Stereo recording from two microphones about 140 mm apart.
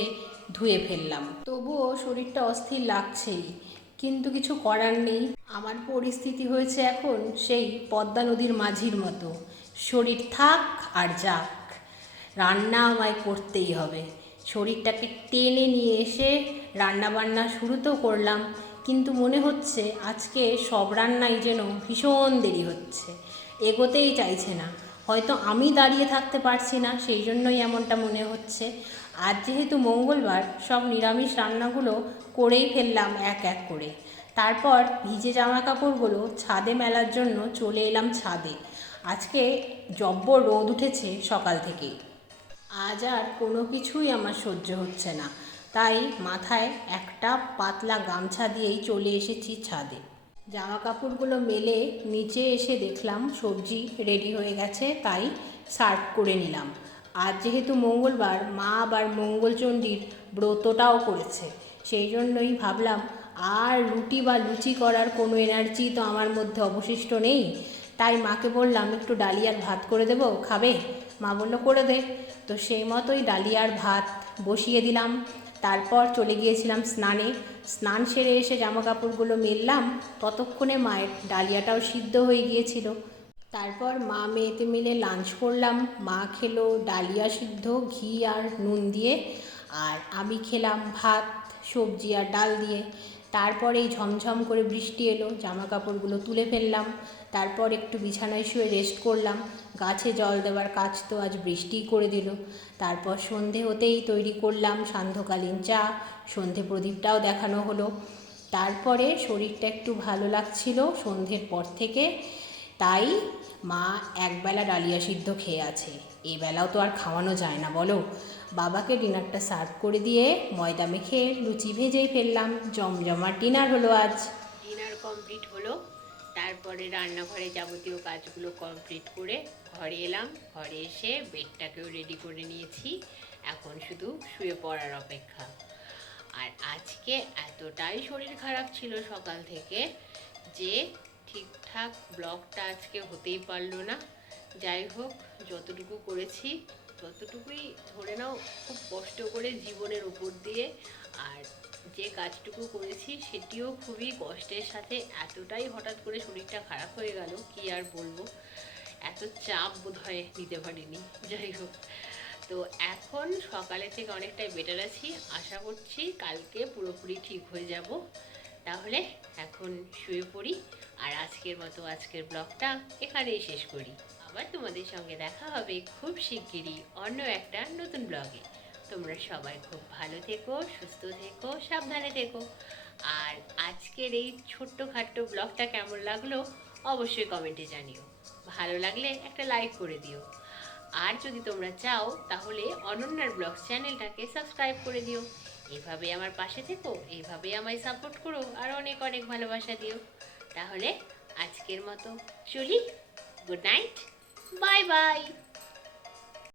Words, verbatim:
ধুয়ে ফেললাম। তবুও শরীরটা অস্থির লাগছেই, কিন্তু কিছু করার নেই। আমার পরিস্থিতি হয়েছে এখন সেই পদ্মা নদীর মাঝির মতো, শরীর থাক আর যাক, রান্না আমায় করতেই হবে। শরীরটাকে টেনে নিয়ে এসে রান্না বান্না শুরু তো করলাম, কিন্তু মনে হচ্ছে আজকে সব রান্নাই যেন ভীষণ দেরি হচ্ছে, এগোতেই চাইছে না। হয়তো আমি দাঁড়িয়ে থাকতে পারছি না, সেই জন্যই এমনটা মনে হচ্ছে। আজ যেহেতু মঙ্গলবার, সব নিরামিষ রান্নাগুলো করেই ফেললাম এক এক করে। তারপর ভিজে জামা কাপড়গুলো ছাদে মেলার জন্য চলে এলাম ছাদে। আজকে জব্বর রোদ উঠেছে সকাল থেকে। আজ আর কোনো কিছুই আমার সহ্য হচ্ছে না, তাই মাথায় একটা পাতলা গামছা দিয়েই চলে এসেছি ছাদে। জামা কাপড়গুলো মেলে নিচে এসে দেখলাম সবজি রেডি হয়ে গেছে, তাই সার্ভ করে নিলাম। আজ যেহেতু মঙ্গলবার, মা আবার মঙ্গলচণ্ডীর ব্রতটাও করেছে, সেই জন্যই ভাবলাম আর রুটি বা লুচি করার কোনো এনার্জি তো আমার মধ্যে অবশিষ্ট নেই। তাই মাকে বললাম একটু ডালিয়ার ভাত করে দেবো, খাবে? মা বললো করে দে। তো সেই মতোই ডালিয়ার ভাত বসিয়ে দিলাম। তারপর চলে গিয়েছিলাম স্নানে। স্নান সেরে এসে জামা কাপড়গুলো মেললাম, ততক্ষণে মায়ের ডালিয়াটাও সিদ্ধ হয়ে গিয়েছিল। তারপর মা মেয়েতে মিলে লাঞ্চ করলাম। মা খেলো ডালিয়া সিদ্ধ ঘি আর নুন দিয়ে, আর আমি খেলাম ভাত সবজি আর ডাল দিয়ে। তারপরেই ঝমঝম করে বৃষ্টি এলো, জামা কাপড়গুলো তুলে ফেললাম। তারপর একটু বিছানায় শুয়ে রেস্ট করলাম। গাছে জল দেওয়ার কাজ তো আজ বৃষ্টিই করে দিল। তারপর সন্ধে হতেই তৈরি করলাম সান্ধ্যকালীন চা, সন্ধে প্রদীপটাও দেখানো হলো। তারপরে শরীরটা একটু ভালো লাগছিল সন্ধ্যের পর থেকে, তাই মা একবেলা ডালিয়া সিদ্ধ খেয়ে আছে। এবেলাও তো আর খাওয়ানো যায় না বলো। বাবাকে ডিনারটা সার্ভ করে দিয়ে ময়দা মেখে লুচি ভেজেই ফেললাম। জমজমাট ডিনার হলো আজ। ডিনার কমপ্লিট হলো। তারপরে রান্নাঘরে যাবতীয় কাজগুলো কমপ্লিট করে ঘরে এলাম। ঘরে এসে বেডটাকেও রেডি করে নিয়েছি, এখন শুধু শুয়ে পড়ার অপেক্ষা। আর আজকে এতটাই শরীর খারাপ ছিল সকাল থেকে যে ঠিকঠাক ব্লগটা আজকে হতেই পারলো না। যাই হোক, যতটুকু করেছি ততটুকুই ধরে নাও, খুব কষ্ট করে জীবনের উপর দিয়ে। আর যে কাজটুকু করেছি সেটিও খুবই কষ্টের সাথে। এতটাই হঠাৎ করে শরীরটা খারাপ হয়ে গেল, কি আর বলবো, এত চাপ বোধহয় নিতে পারিনি। যাই হোক, তো এখন সকালে থেকে অনেকটাই বেটার আছি। আশা করছি কালকে পুরোপুরি ঠিক হয়ে যাব। তাহলে এখন শুয়ে পড়ি, আর আজকের মতো আজকের ব্লগটা এখানেই শেষ করি। আবার তোমাদের সঙ্গে দেখা হবে খুব শিগগিরই অন্য একটা নতুন ব্লগে। তোমরা সবাই খুব ভালো থেকো, সুস্থ থেকো, সাবধানে থেকো। আর আজকের এই ছোট্টখাট্ট ব্লগটা কেমন লাগলো অবশ্যই কমেন্টে জানিও। ভালো লাগলে একটা লাইক করে দিও। আর যদি তোমরা চাও তাহলে অনন্যার ব্লগস চ্যানেলটাকে সাবস্ক্রাইব করে দিও। এইভাবে আমার পাশে থেকো, এইভাবে আমায় সাপোর্ট করো, আর অনেক অনেক ভালোবাসা দিও। তাহলে আজকের মতো চলি, গুড নাইট, বাই বাই।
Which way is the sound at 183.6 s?
10° left (ahead or behind).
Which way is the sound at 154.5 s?
10° left (ahead or behind).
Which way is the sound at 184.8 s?
10° left (ahead or behind).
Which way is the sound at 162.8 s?
10° left (ahead or behind).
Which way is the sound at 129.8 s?
15° left (ahead or behind).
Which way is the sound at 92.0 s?
30° left (ahead or behind).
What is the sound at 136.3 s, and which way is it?
Speech, 15° left (ahead or behind).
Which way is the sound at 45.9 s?
20° left (ahead or behind).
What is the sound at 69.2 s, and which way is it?
A woman's voice, 20° left (ahead or behind).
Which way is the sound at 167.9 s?
5° left (ahead or behind).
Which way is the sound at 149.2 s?
10° left (ahead or behind).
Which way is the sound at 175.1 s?
10° left (ahead or behind).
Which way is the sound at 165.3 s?
5° left (ahead or behind).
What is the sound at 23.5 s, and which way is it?
A woman's voice, 15° left (ahead or behind).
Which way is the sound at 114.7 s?
30° left (ahead or behind).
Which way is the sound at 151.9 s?
10° left (ahead or behind).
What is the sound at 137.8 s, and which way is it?
A woman's voice, 15° left (ahead or behind).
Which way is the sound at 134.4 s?
15° left (ahead or behind).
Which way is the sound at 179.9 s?
5° left (ahead or behind).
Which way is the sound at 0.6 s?
25° left (ahead or behind).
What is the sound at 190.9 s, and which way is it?
A woman's voice, 10° left (ahead or behind).